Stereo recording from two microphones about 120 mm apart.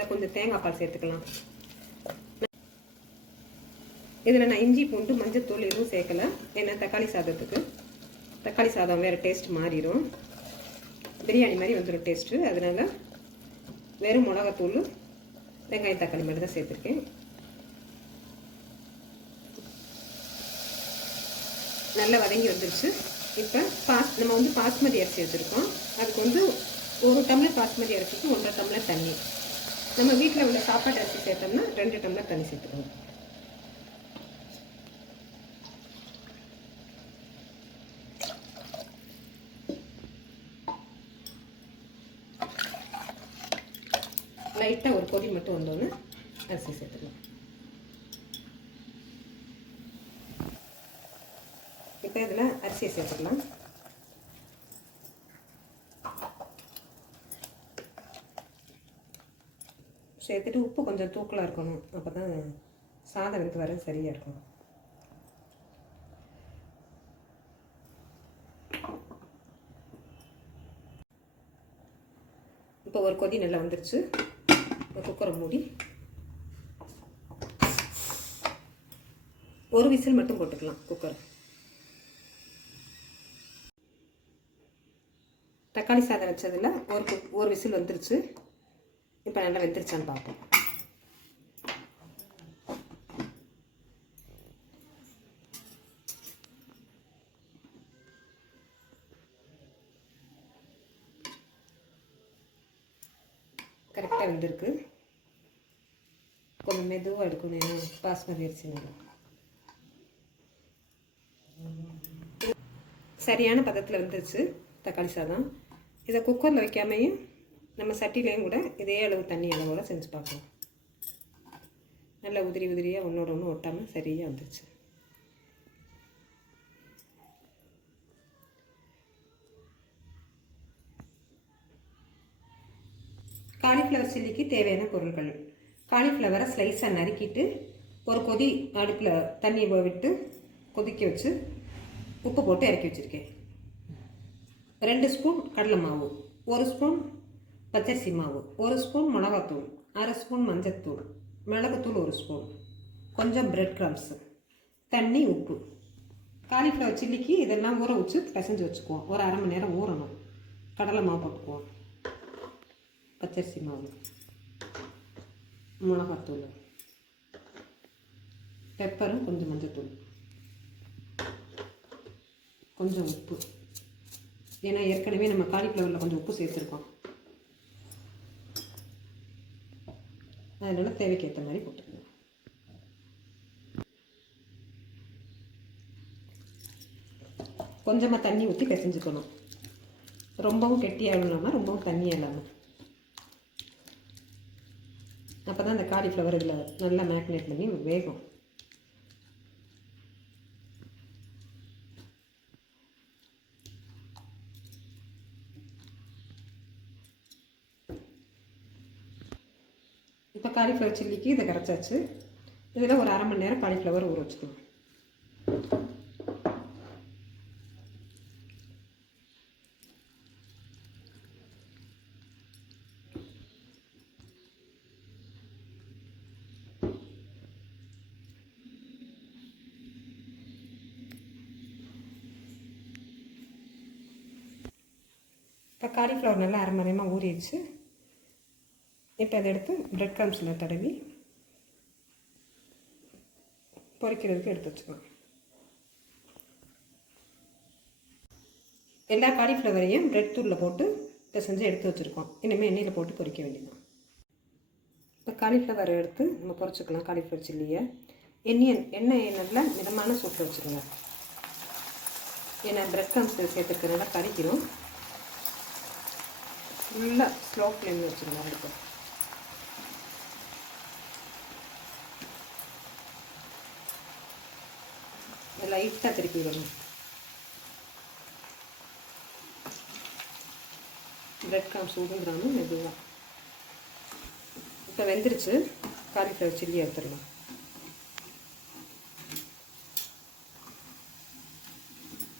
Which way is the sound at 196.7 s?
55° left (ahead or behind).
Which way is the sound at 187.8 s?
70° left (ahead or behind).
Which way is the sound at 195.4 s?
55° left (ahead or behind).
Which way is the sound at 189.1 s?
60° left (ahead or behind).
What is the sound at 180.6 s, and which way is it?
A woman's voice, 60° left (ahead or behind).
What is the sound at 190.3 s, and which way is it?
A woman's voice, 55° left (ahead or behind).